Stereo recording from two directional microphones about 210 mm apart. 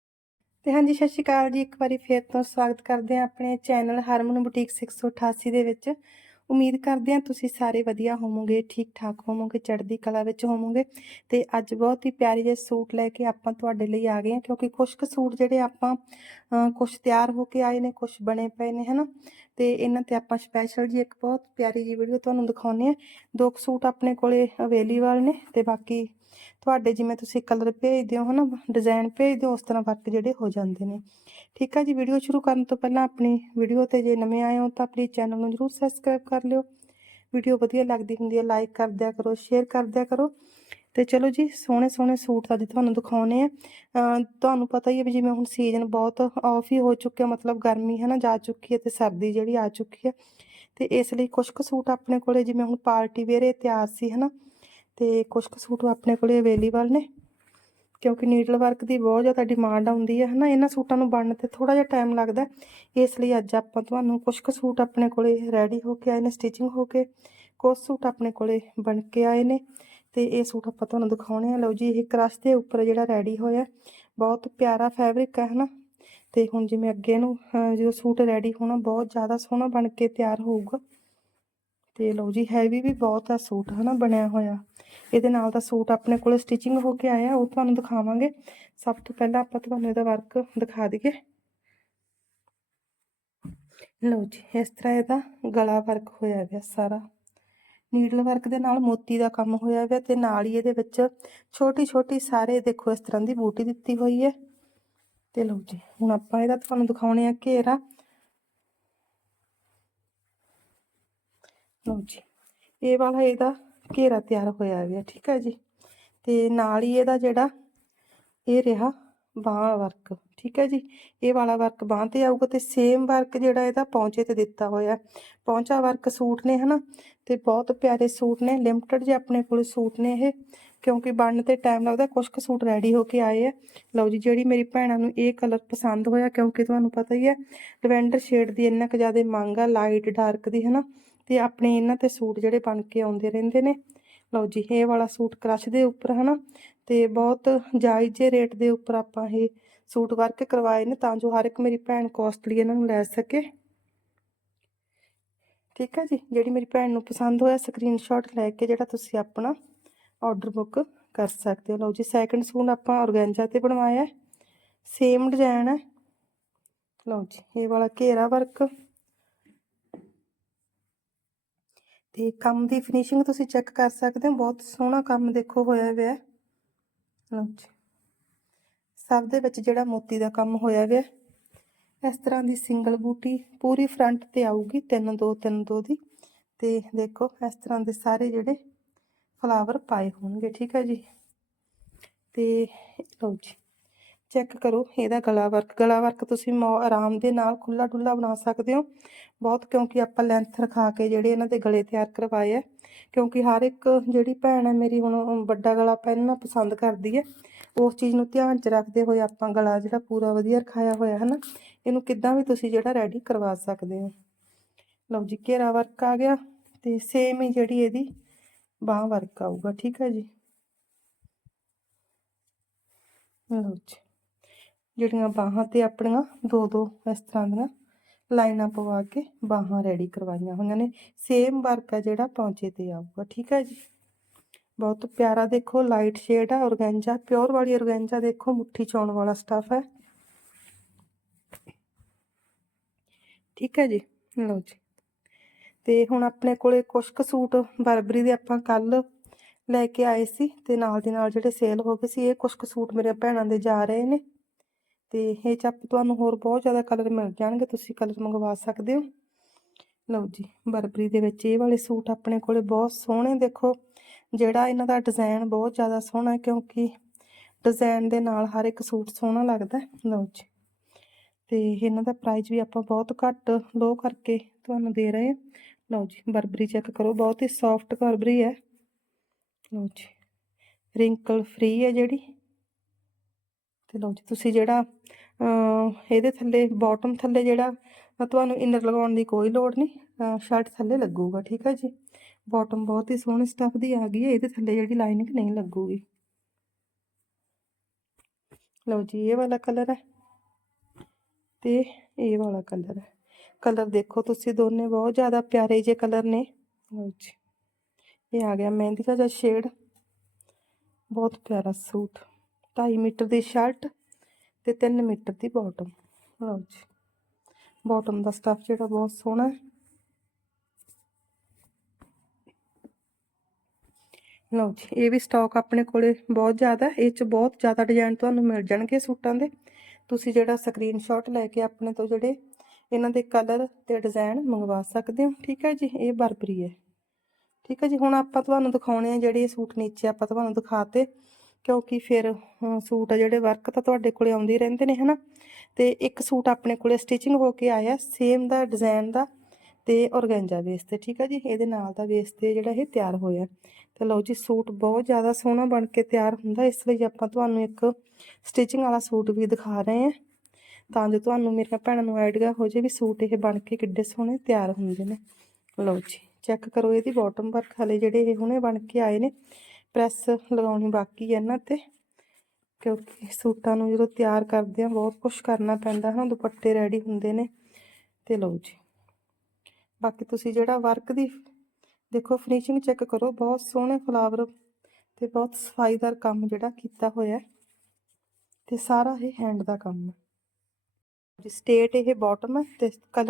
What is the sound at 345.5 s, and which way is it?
Speech, 5° left (ahead or behind).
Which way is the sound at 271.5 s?
Centre (ahead or behind).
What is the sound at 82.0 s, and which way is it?
Speech, centre (ahead or behind).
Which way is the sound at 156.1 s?
10° right (ahead or behind).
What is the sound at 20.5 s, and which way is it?
Speech, 15° right (ahead or behind).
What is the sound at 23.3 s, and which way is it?
Speech, 5° right (ahead or behind).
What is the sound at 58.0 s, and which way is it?
Speech, 10° right (ahead or behind).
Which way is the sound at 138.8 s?
5° right (ahead or behind).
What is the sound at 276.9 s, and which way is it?
Speech, centre (ahead or behind).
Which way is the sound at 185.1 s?
5° right (ahead or behind).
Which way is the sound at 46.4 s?
5° right (ahead or behind).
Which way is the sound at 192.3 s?
10° right (ahead or behind).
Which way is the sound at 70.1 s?
10° right (ahead or behind).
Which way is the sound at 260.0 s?
10° right (ahead or behind).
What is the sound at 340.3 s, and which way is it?
Speech, 5° right (ahead or behind).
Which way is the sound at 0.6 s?
5° right (ahead or behind).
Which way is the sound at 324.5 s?
5° right (ahead or behind).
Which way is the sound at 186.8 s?
15° right (ahead or behind).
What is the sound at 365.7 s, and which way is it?
Speech, centre (ahead or behind).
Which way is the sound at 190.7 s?
5° right (ahead or behind).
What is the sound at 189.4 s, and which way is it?
A woman's voice, 35° right (ahead or behind).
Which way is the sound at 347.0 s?
5° right (ahead or behind).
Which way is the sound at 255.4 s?
10° right (ahead or behind).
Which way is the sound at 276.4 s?
30° right (ahead or behind).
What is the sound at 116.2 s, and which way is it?
Speech, centre (ahead or behind).